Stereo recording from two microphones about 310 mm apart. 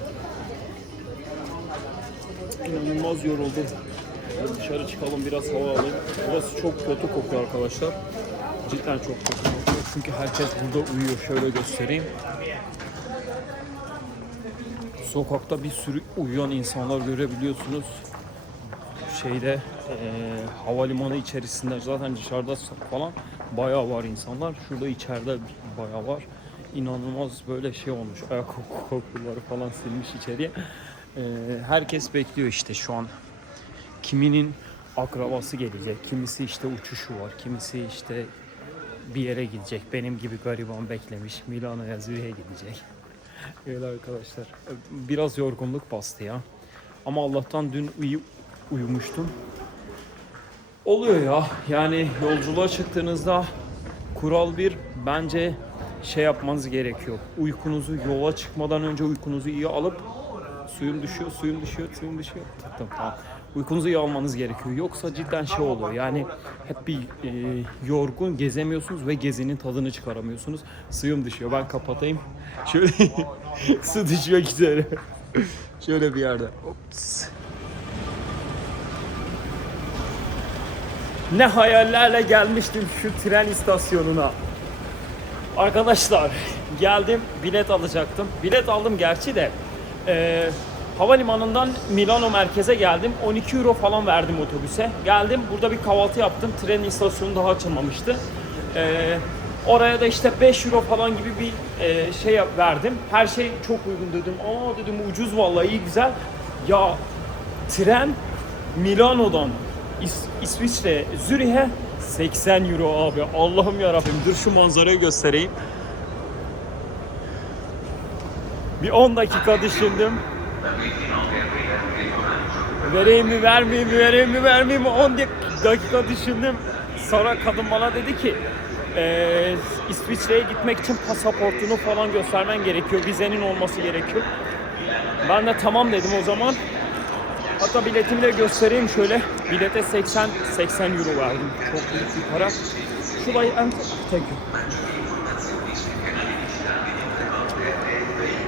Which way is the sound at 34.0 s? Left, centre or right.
Right.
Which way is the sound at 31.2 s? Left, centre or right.
Centre.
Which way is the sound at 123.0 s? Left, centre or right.
Centre.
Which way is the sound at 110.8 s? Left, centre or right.
Centre.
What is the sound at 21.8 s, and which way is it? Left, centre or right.
Speech, centre.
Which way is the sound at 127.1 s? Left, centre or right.
Centre.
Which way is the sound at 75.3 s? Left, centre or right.
Right.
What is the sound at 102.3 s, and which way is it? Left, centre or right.
Speech, centre.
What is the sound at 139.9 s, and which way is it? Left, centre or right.
Speech, centre.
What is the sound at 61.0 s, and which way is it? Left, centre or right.
A man's voice, centre.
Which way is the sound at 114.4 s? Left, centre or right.
Left.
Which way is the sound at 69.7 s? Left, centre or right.
Centre.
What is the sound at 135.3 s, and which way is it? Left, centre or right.
Speech, centre.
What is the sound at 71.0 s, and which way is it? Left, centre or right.
Speech, centre.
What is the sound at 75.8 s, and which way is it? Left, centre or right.
Speech, centre.